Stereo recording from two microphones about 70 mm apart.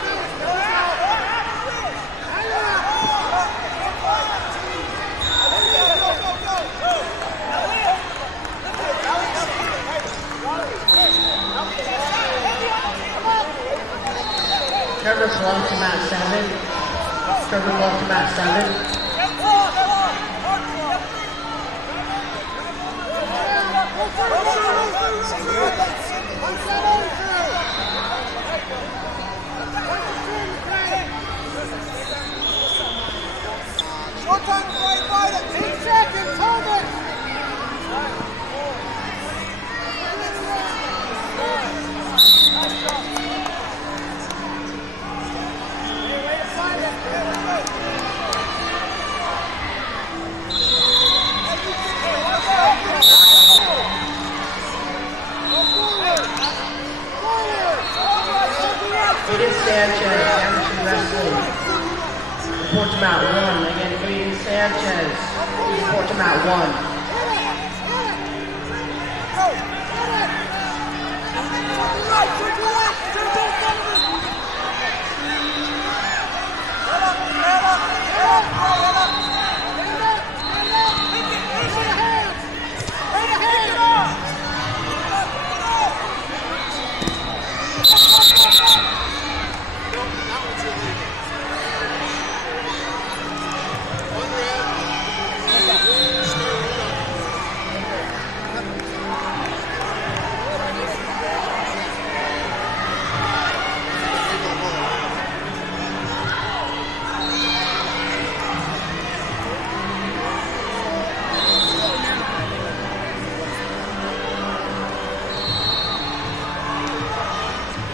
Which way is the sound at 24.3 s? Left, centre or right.
Right.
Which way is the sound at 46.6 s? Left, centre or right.
Right.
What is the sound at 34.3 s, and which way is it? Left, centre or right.
Basketball bounce, right.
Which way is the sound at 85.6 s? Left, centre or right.
Left.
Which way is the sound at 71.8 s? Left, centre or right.
Left.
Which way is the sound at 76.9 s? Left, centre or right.
Right.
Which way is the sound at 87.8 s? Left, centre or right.
Centre.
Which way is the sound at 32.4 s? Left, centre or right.
Right.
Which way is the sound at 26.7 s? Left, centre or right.
Right.